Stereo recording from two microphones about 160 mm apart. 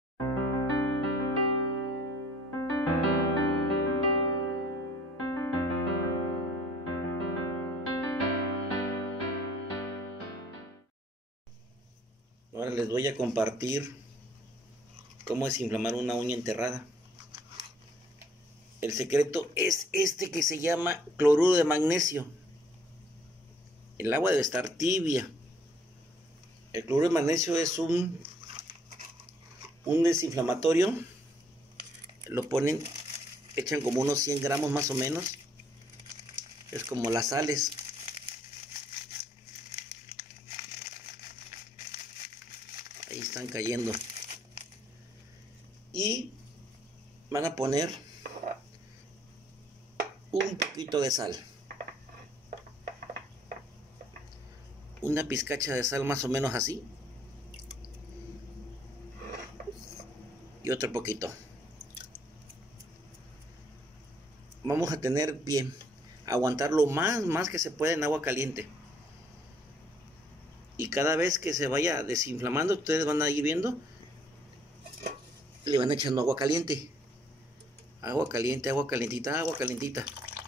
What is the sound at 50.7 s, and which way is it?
Speech, 25° right (ahead or behind).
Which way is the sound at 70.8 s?
15° right (ahead or behind).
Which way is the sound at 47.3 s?
20° right (ahead or behind).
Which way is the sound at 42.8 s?
30° right (ahead or behind).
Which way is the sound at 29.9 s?
15° right (ahead or behind).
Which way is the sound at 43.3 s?
20° right (ahead or behind).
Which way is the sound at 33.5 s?
20° right (ahead or behind).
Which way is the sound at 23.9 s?
15° right (ahead or behind).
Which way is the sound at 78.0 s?
15° right (ahead or behind).